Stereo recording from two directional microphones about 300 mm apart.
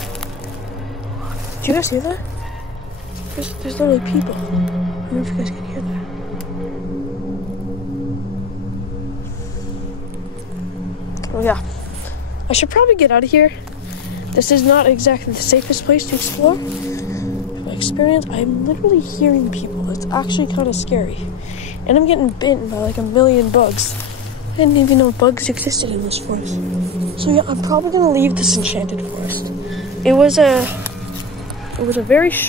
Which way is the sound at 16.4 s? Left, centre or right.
Centre.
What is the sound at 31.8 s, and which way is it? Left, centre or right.
Speech, centre.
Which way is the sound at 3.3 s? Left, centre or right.
Centre.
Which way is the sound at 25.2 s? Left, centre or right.
Centre.